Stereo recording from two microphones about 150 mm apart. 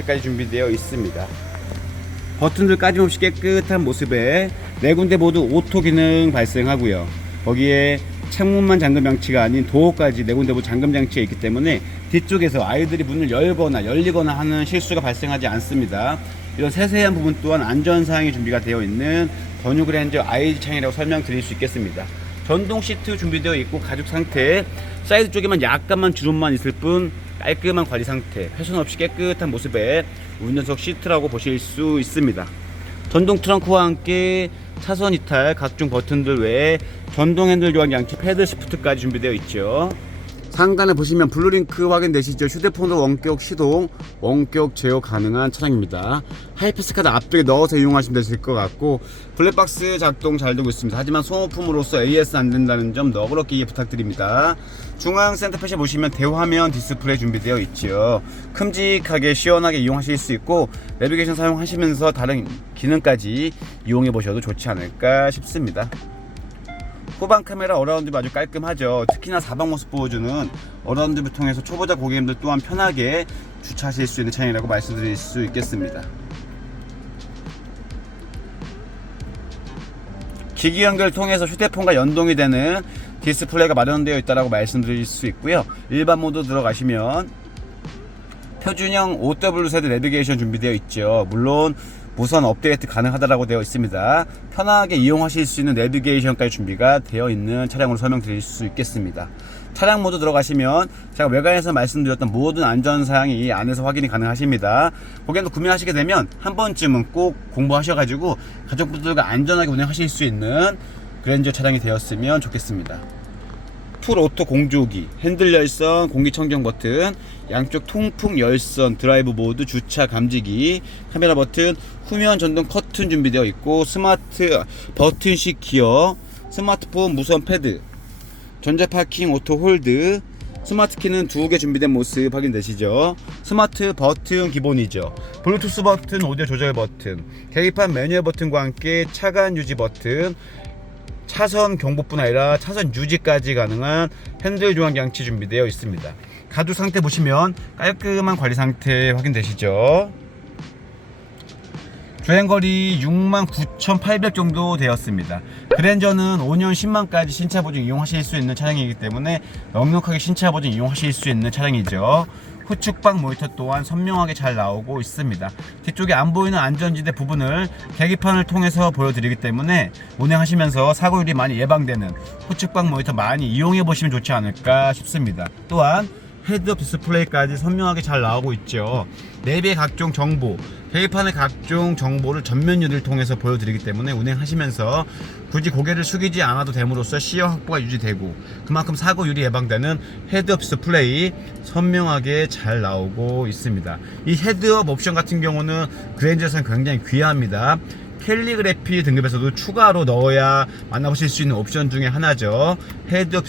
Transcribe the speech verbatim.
까지 준비되어 있습니다. 버튼들 까짐없이 깨끗한 모습에 네 군데 모두 오토 기능 발생하고요. 거기에 창문만 잠금 장치가 아닌 도어까지 네 군데 모두 잠금 장치가 있기 때문에 뒤쪽에서 아이들이 문을 열거나 열리거나 하는 실수가 발생하지 않습니다. 이런 세세한 부분 또한 안전사항이 준비가 되어 있는 더뉴 그랜저 아이지 창이라고 설명드릴 수 있겠습니다. 전동 시트 준비되어 있고 가죽 상태, 사이드 쪽에만 약간만 주름만 있을 뿐 깔끔한 관리 상태, 훼손 없이 깨끗한 모습의 운전석 시트라고 보실 수 있습니다. 전동 트렁크와 함께 차선 이탈 각종 버튼들 외에 전동 핸들 조작 양치 패들 시프트까지 준비되어 있죠. 상단에 보시면 블루링크 확인되시죠? 휴대폰으로 원격 시동, 원격 제어 가능한 차량입니다. 하이패스카드 앞쪽에 넣어서 이용하시면 되실 것 같고 블랙박스 작동 잘 되고 있습니다. 하지만 소모품으로서 에이에스 안 된다는 점 너그럽게 이해 부탁드립니다. 중앙 센터펫에 보시면 대화면 디스플레이 준비되어 있죠. 큼직하게 시원하게 이용하실 수 있고 내비게이션 사용하시면서 다른 기능까지 이용해 보셔도 좋지 않을까 싶습니다. 후방 카메라 어라운드 아주 깔끔하죠. 특히나 사방 모습 보여주는 어라운드를 통해서 초보자 고객님들 또한 편하게 주차하실 수 있는 차량이라고 말씀드릴 수 있겠습니다. 기기 연결을 통해서 휴대폰과 연동이 되는 디스플레이가 마련되어 있다고 말씀드릴 수 있고요. 일반 모드 들어가시면 표준형 오 더블유 세대 내비게이션 준비되어 있죠. 물론 무선 업데이트 가능하다고 되어 있습니다. 편하게 이용하실 수 있는 내비게이션까지 준비가 되어 있는 차량으로 설명드릴 수 있겠습니다. 차량 모드 들어가시면 제가 외관에서 말씀드렸던 모든 안전사항이 안에서 확인이 가능하십니다. 고객님도 구매하시게 되면 한 번쯤은 꼭 공부하셔가지고 가족분들과 안전하게 운행하실 수 있는 그랜저 차량이 되었으면 좋겠습니다. 풀 오토 공조기, 핸들 열선, 공기청정 버튼, 양쪽 통풍 열선, 드라이브 모드, 주차 감지기, 카메라 버튼, 후면 전동 커튼 준비되어 있고 스마트 버튼식 기어, 스마트폰 무선 패드, 전자 파킹 오토 홀드, 스마트 키는 두 개 준비된 모습 확인되시죠? 스마트 버튼 기본이죠. 블루투스 버튼, 오디오 조절 버튼, 계기판 매뉴얼 버튼과 함께 차간 유지 버튼, 차선 경보뿐 아니라 차선 유지까지 가능한 핸들 조작 장치 준비되어 있습니다. 가죽 상태 보시면 깔끔한 관리 상태 확인되시죠? 주행거리 육만 구천팔백 정도 되었습니다. 그랜저는 오 년 십만까지 신차 보증 이용하실 수 있는 차량이기 때문에 넉넉하게 신차 보증 이용하실 수 있는 차량이죠. 후측방 모니터 또한 선명하게 잘 나오고 있습니다. 뒤쪽에 안 보이는 안전지대 부분을 계기판을 통해서 보여드리기 때문에 운행하시면서 사고율이 많이 예방되는 후측방 모니터 많이 이용해 보시면 좋지 않을까 싶습니다. 또한 헤드업 디스플레이까지 선명하게 잘 나오고 있죠. 내비의 각종 정보, 계기판의 각종 정보를 전면 유리를 통해서 보여드리기 때문에 운행하시면서 굳이 고개를 숙이지 않아도 됨으로써 시야 확보가 유지되고 그만큼 사고율이 예방되는 헤드업 디스플레이 선명하게 잘 나오고 있습니다. 이 헤드업 옵션 같은 경우는 그랜저에서는 굉장히 귀합니다. 캘리그래피 등급에서도 추가로 넣어야 만나보실 수 있는 옵션 중에 하나죠. 헤드업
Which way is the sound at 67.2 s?
10° left (ahead or behind).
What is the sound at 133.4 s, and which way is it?
Speech, 35° left (ahead or behind).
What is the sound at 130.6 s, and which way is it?
Speech, 50° left (ahead or behind).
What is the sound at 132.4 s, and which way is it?
Speech, 50° left (ahead or behind).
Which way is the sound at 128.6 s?
75° left (ahead or behind).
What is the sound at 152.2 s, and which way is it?
A man's voice, 5° right (ahead or behind).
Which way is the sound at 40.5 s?
25° left (ahead or behind).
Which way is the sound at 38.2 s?
20° right (ahead or behind).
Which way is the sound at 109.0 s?
30° left (ahead or behind).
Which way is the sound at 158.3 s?
10° right (ahead or behind).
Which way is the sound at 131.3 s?
25° left (ahead or behind).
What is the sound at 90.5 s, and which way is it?
Speech, 15° left (ahead or behind).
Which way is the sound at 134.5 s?
60° left (ahead or behind).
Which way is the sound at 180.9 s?
Centre (ahead or behind).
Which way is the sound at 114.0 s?
45° left (ahead or behind).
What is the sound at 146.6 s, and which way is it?
A man's voice, 25° left (ahead or behind).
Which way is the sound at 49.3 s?
55° left (ahead or behind).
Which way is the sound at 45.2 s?
25° left (ahead or behind).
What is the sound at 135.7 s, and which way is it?
A man's voice, 20° left (ahead or behind).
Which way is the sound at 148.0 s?
Centre (ahead or behind).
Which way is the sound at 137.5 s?
20° left (ahead or behind).